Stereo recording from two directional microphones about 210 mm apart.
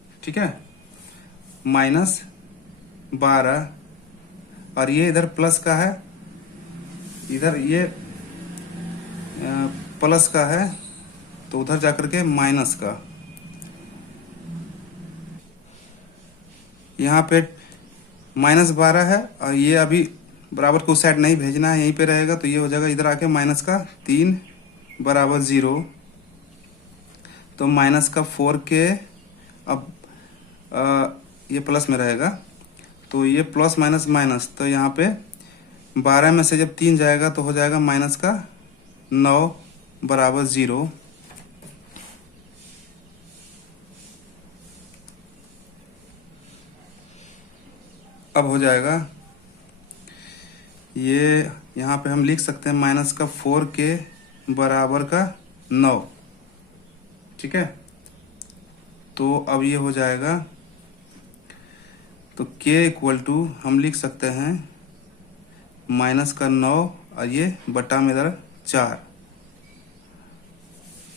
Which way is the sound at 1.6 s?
50° left (ahead or behind).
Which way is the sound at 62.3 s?
50° left (ahead or behind).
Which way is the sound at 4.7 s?
50° left (ahead or behind).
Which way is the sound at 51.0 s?
50° left (ahead or behind).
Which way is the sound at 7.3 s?
45° left (ahead or behind).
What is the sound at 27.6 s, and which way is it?
A man's voice, 50° left (ahead or behind).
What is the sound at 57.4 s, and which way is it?
Speech, 50° left (ahead or behind).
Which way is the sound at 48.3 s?
50° left (ahead or behind).